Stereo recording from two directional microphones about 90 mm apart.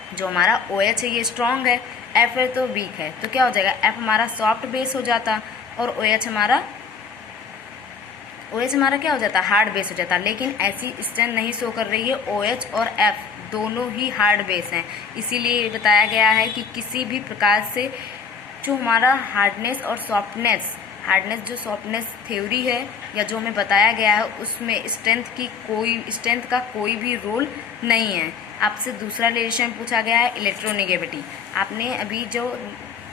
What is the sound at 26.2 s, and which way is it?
A woman's voice, 10° right (ahead or behind).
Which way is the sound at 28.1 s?
10° right (ahead or behind).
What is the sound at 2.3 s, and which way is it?
A woman's voice, 20° right (ahead or behind).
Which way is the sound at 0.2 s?
10° right (ahead or behind).